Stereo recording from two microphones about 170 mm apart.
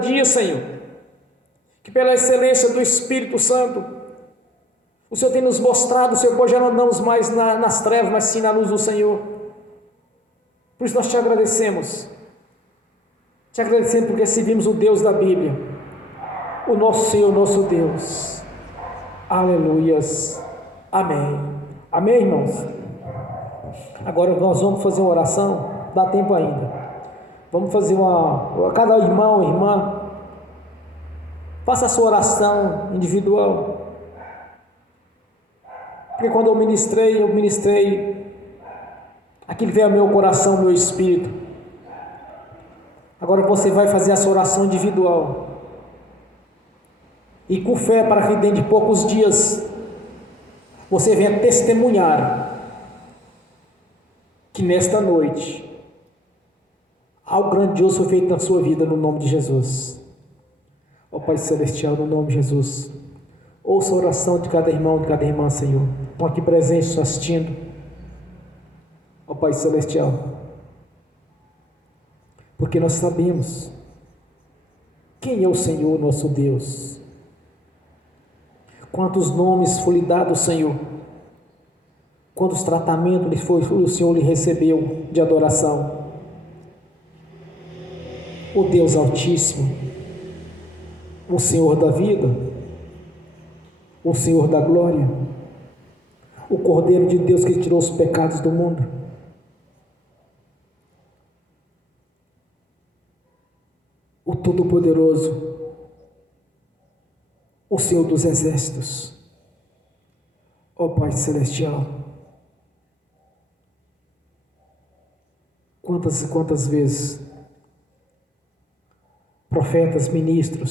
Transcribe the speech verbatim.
dia, Senhor, que pela excelência do Espírito Santo, o Senhor tem nos mostrado, Senhor, pois já não andamos mais na, nas trevas, mas sim na luz do Senhor. Por isso nós te agradecemos, te agradecemos porque servimos o Deus da Bíblia, o nosso Senhor, o nosso Deus. Aleluias, amém, amém, irmãos? Agora nós vamos fazer uma oração, dá tempo ainda, vamos fazer uma, cada irmão, irmã, faça a sua oração individual, porque quando eu ministrei, eu ministrei aquilo que veio ao meu coração, ao meu espírito. Agora você vai fazer a sua oração individual, e com fé, para que dentro de poucos dias, você venha testemunhar, que nesta noite, algo grandioso foi feito na sua vida, no nome de Jesus. Ó Pai Celestial, no nome de Jesus, ouça a oração de cada irmão, de cada irmã, Senhor, estão aqui presentes, assistindo. Ó Pai Celestial, porque nós sabemos quem é o Senhor, nosso Deus. Quantos nomes foi lhe dado, Senhor, quantos tratamentos foi, o Senhor lhe recebeu de adoração. O Deus Altíssimo, o Senhor da vida, o Senhor da glória, o Cordeiro de Deus que tirou os pecados do mundo. O Todo-Poderoso, o Senhor dos Exércitos. Ó Pai Celestial, quantas e quantas vezes profetas, ministros,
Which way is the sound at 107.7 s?
50° left (ahead or behind).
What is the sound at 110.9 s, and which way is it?
A man's voice, 50° left (ahead or behind).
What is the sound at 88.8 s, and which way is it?
A man's voice, 55° left (ahead or behind).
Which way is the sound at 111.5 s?
40° left (ahead or behind).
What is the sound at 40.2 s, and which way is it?
A man's voice, 55° left (ahead or behind).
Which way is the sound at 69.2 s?
50° left (ahead or behind).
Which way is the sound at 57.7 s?
50° left (ahead or behind).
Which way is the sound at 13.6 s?
50° left (ahead or behind).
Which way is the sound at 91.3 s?
55° left (ahead or behind).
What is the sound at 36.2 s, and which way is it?
A man's voice, 50° left (ahead or behind).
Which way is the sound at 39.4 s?
55° left (ahead or behind).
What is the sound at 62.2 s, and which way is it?
Speech, 50° left (ahead or behind).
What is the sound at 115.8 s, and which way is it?
A man's voice, 50° left (ahead or behind).